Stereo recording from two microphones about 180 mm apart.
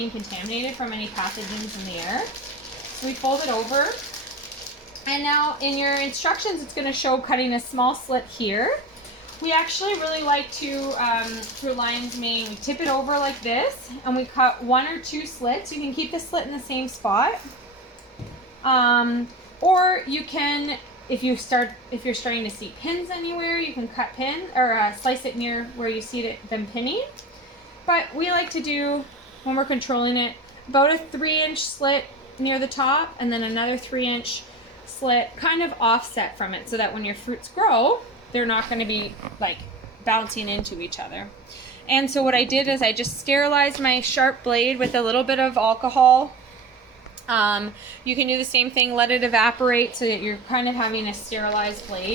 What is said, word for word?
being contaminated from any pathogens in the air. So we fold it over. And now in your instructions, it's going to show cutting a small slit here. We actually really like to, um, for lion's mane, we tip it over like this, and we cut one or two slits. You can keep the slit in the same spot. Um, or you can, if you start, if you're starting to see pins anywhere, you can cut pin or uh, slice it near where you see it, them pinning. But we like to do, when we're controlling it, about a three inch slit near the top, and then another three inch slit kind of offset from it, so that when your fruits grow, they're not going to be like bouncing into each other. And so what I did is I just sterilized my sharp blade with a little bit of alcohol. Um, you can do the same thing, let it evaporate so that you're kind of having a sterilized blade.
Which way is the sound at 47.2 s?
10° right (ahead or behind).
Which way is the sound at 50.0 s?
25° left (ahead or behind).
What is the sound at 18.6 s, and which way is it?
A woman's voice, 35° left (ahead or behind).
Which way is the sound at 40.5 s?
70° left (ahead or behind).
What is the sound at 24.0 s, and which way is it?
A woman's voice, 35° left (ahead or behind).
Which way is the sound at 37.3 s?
40° left (ahead or behind).